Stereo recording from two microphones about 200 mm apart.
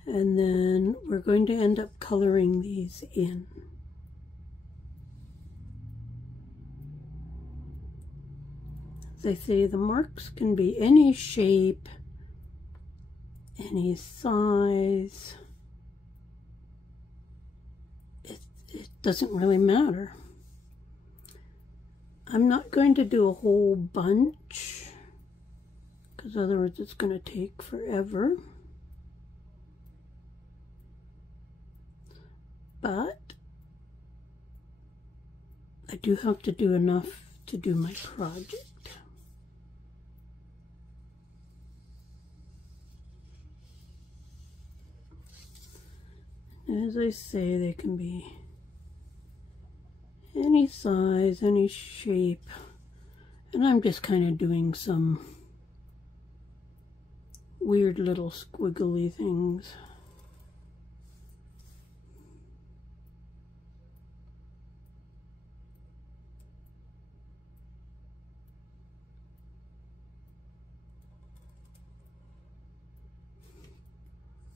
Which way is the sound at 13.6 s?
25° left (ahead or behind).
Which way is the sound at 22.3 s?
35° left (ahead or behind).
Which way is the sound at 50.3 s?
30° left (ahead or behind).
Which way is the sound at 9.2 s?
30° left (ahead or behind).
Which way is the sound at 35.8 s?
30° left (ahead or behind).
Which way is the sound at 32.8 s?
30° left (ahead or behind).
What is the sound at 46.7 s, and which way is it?
Female singing, 35° left (ahead or behind).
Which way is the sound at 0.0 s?
30° left (ahead or behind).